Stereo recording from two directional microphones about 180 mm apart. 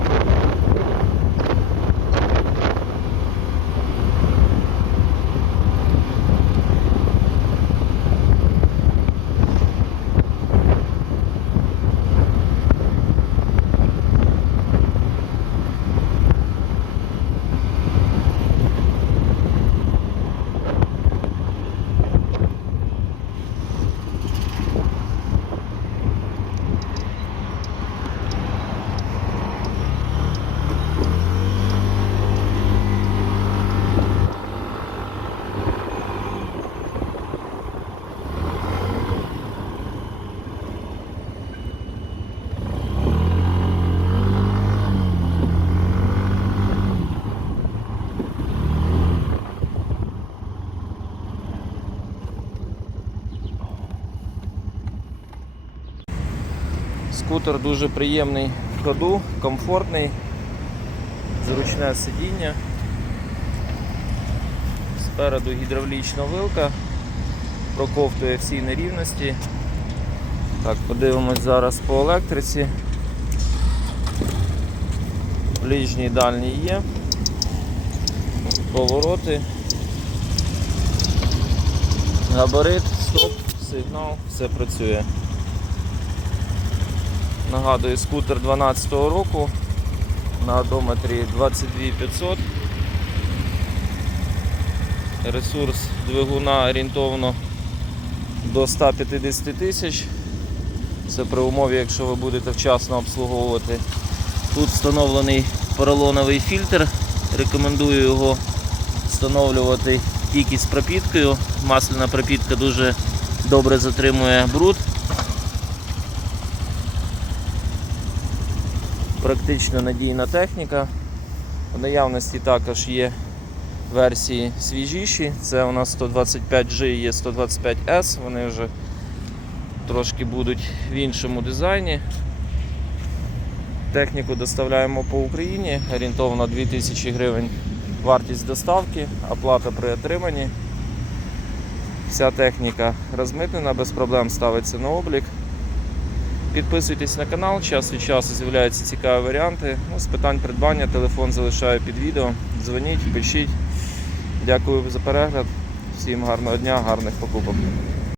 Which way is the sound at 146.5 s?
15° right (ahead or behind).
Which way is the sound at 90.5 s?
10° right (ahead or behind).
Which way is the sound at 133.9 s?
15° right (ahead or behind).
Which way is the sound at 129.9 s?
5° right (ahead or behind).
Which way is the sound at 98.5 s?
15° right (ahead or behind).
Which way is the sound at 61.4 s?
15° right (ahead or behind).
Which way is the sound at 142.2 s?
15° right (ahead or behind).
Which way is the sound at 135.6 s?
5° right (ahead or behind).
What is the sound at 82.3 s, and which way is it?
Speech, 20° right (ahead or behind).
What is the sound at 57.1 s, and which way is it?
Speech, 20° right (ahead or behind).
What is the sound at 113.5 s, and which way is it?
Speech, 10° right (ahead or behind).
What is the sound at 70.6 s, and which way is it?
Speech, 10° right (ahead or behind).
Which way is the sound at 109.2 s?
25° right (ahead or behind).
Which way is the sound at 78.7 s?
Centre (ahead or behind).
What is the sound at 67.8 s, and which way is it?
Speech, 10° right (ahead or behind).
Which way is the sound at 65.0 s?
5° right (ahead or behind).